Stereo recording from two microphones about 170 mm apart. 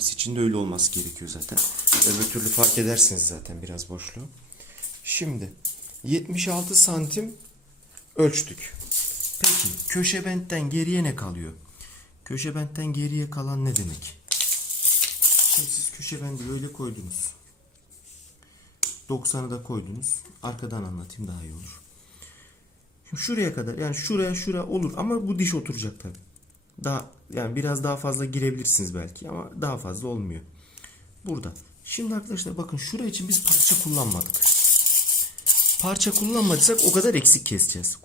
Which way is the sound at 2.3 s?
Centre (ahead or behind).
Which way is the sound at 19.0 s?
20° left (ahead or behind).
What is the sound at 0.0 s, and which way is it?
Speech, 35° right (ahead or behind).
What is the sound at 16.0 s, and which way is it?
Speech, 15° left (ahead or behind).